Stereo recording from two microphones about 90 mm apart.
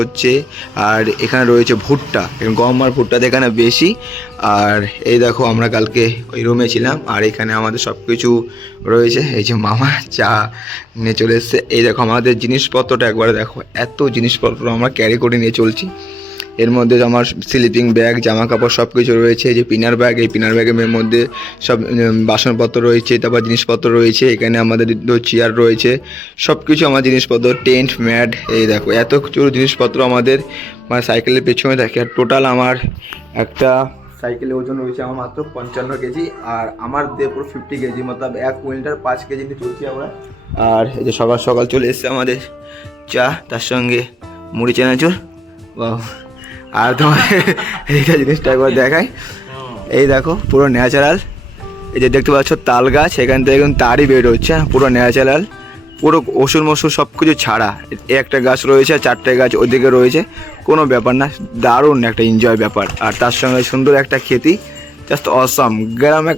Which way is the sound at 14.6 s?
20° right (ahead or behind).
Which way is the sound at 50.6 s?
30° right (ahead or behind).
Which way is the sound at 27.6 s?
25° right (ahead or behind).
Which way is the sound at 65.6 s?
5° left (ahead or behind).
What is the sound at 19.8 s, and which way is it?
Speech, 10° right (ahead or behind).